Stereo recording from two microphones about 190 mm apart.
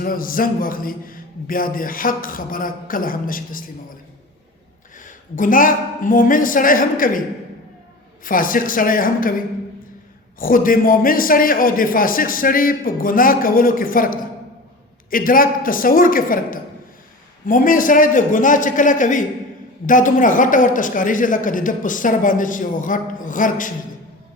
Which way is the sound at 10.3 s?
45° left (ahead or behind).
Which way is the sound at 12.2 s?
50° left (ahead or behind).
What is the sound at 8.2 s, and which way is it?
A man's voice, 45° left (ahead or behind).